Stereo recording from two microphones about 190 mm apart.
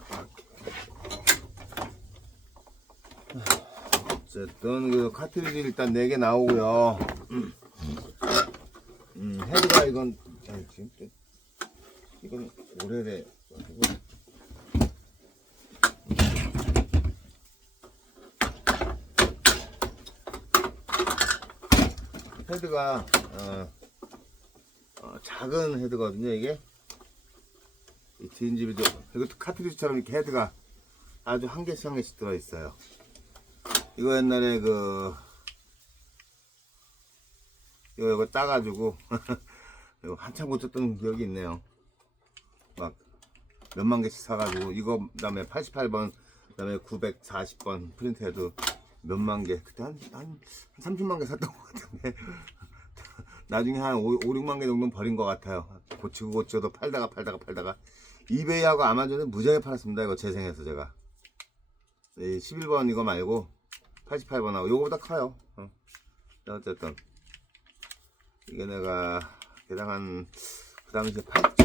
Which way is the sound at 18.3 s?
5° left (ahead or behind).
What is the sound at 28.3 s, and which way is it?
Speech, 5° right (ahead or behind).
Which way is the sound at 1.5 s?
15° right (ahead or behind).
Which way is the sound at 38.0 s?
15° right (ahead or behind).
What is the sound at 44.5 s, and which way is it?
Speech, 5° left (ahead or behind).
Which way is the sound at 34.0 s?
20° right (ahead or behind).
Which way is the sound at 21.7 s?
20° left (ahead or behind).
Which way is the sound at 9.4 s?
10° left (ahead or behind).